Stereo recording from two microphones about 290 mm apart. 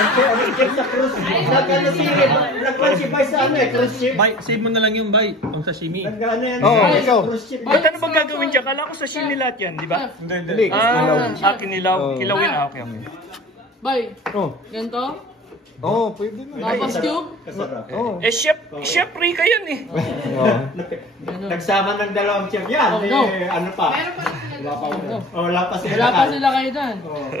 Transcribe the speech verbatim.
Nagpan si Bay sa ano eh, cruise ship. Bay, save mo na lang yung Bay, ang sashimi. Nag-ano yan? Oo, ikaw. Ba't ano bang gagawin dyan? Kala ko sashimi lahat yan, di ba? Hindi, hindi. Ah, kinilaw. Kilawin, ah, okay, okay. Bay, ganito? Oo, pwede na. Tapos cube? Eh, chef, chef Rika yan eh. Nagsama ng dalawang chef yan. Ano pa? Wala pa sila. Wala pa sila kayo dyan.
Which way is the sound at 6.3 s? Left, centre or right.
Centre.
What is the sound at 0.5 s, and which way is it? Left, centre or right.
Speech, centre.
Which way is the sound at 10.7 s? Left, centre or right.
Centre.